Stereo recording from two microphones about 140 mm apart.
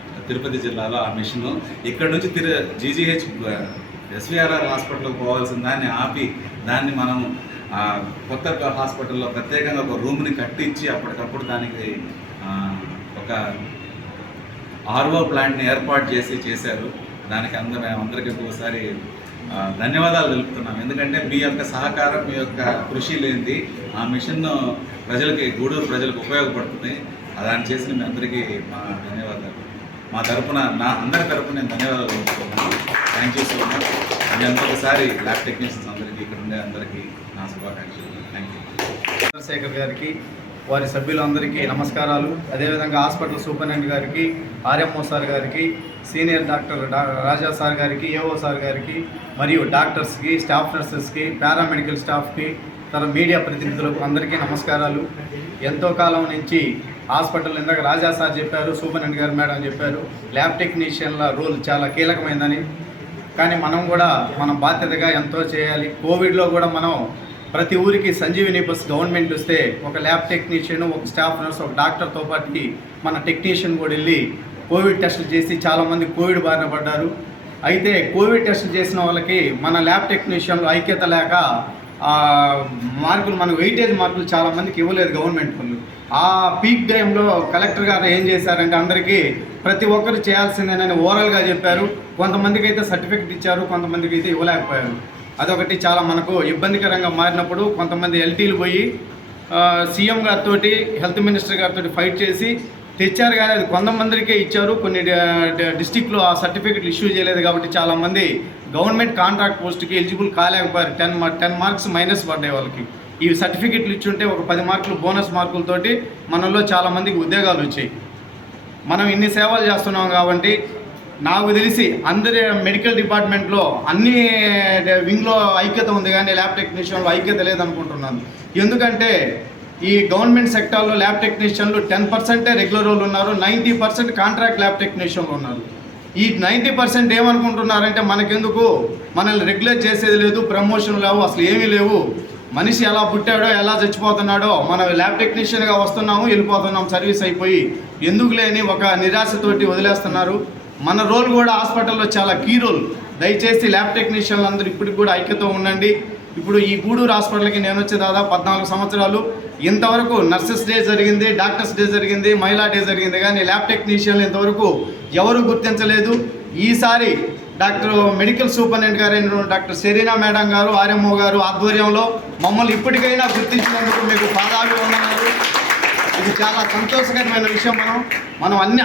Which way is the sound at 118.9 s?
10° right (ahead or behind).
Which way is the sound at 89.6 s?
20° right (ahead or behind).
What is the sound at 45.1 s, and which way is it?
A man's voice, 15° right (ahead or behind).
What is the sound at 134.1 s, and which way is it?
A man's voice, 15° right (ahead or behind).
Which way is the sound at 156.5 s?
10° right (ahead or behind).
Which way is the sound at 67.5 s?
10° right (ahead or behind).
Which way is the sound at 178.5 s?
15° right (ahead or behind).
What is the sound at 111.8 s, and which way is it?
A man's voice, 15° right (ahead or behind).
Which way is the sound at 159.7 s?
10° right (ahead or behind).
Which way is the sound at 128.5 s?
15° right (ahead or behind).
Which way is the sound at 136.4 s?
5° right (ahead or behind).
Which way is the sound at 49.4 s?
15° right (ahead or behind).